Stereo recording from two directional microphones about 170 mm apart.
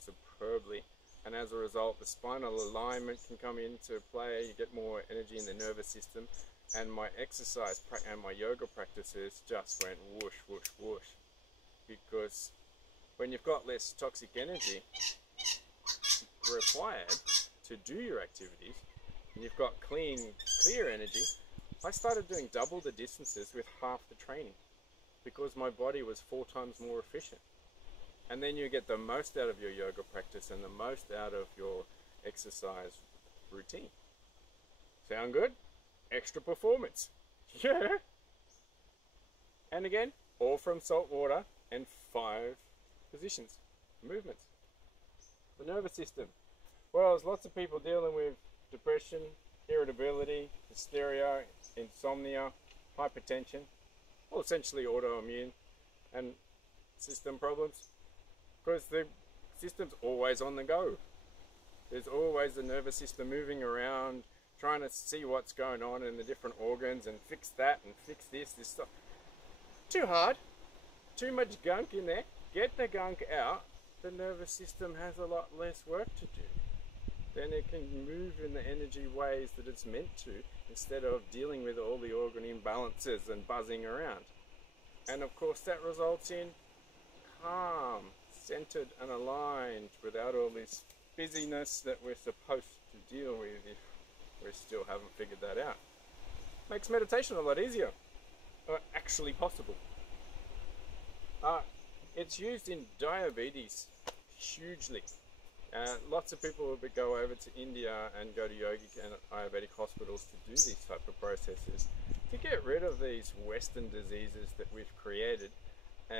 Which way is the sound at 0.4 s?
10° left (ahead or behind).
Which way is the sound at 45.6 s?
10° left (ahead or behind).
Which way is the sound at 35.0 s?
10° left (ahead or behind).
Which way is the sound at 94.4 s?
10° left (ahead or behind).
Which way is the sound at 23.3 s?
10° left (ahead or behind).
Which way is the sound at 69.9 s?
10° left (ahead or behind).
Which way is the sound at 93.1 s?
10° left (ahead or behind).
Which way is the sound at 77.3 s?
10° left (ahead or behind).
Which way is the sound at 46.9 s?
10° left (ahead or behind).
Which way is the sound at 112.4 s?
10° left (ahead or behind).